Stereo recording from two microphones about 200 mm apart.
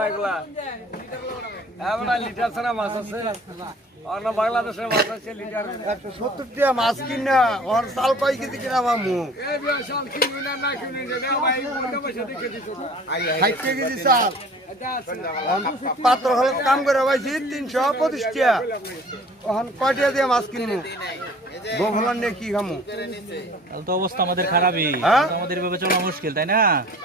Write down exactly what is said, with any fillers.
Litre ছাড়া মাছ আছে বাংলাদেশের মাছ আছে লিটার একশো সত্তর টাকা মাছ কিনা ওর চাল কয় কেজি কিনা মামু ষাট কেজি চাল পাত্র হলত কাম করে পাইছি তিনশো পঁচিশ টাকা ওখান কয়টা দিয়ে মাছ কিনবো গোফলান নিয়ে কি খামু তাহলে তো অবস্থা আমাদের খারাপই আমাদের ভাবে চলা মুশকিল তাই না।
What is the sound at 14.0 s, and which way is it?
Speech, 45° right (ahead or behind).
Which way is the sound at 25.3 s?
50° right (ahead or behind).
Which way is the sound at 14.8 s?
45° left (ahead or behind).